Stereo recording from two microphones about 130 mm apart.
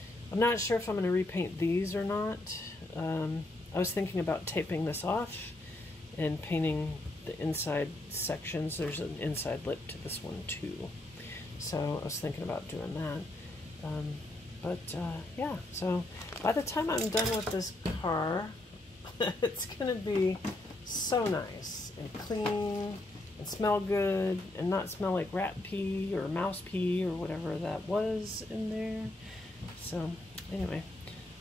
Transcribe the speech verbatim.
I'm not sure if I'm going to repaint these or not. Um, I was thinking about taping this off and painting the inside sections. There's an inside lip to this one too. So I was thinking about doing that. Um, but uh, yeah, so by the time I'm done with this car, it's going to be so nice and clean and smell good and not smell like rat pee or mouse pee or whatever that was in there. So anyway,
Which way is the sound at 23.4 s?
30° left (ahead or behind).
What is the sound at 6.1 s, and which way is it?
Speech, 15° left (ahead or behind).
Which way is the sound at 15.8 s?
20° left (ahead or behind).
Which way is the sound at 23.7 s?
20° left (ahead or behind).